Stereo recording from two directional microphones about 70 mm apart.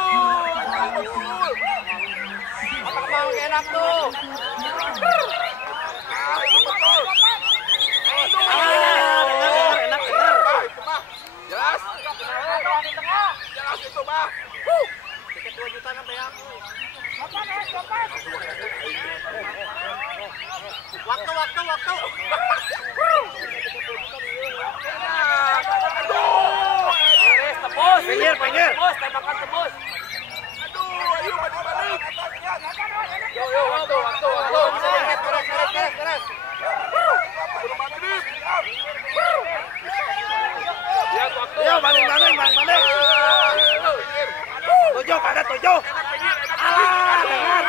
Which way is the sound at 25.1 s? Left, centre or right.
Left.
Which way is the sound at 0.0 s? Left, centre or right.
Left.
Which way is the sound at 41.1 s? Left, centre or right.
Left.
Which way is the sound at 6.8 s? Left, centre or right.
Left.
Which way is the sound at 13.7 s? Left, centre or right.
Left.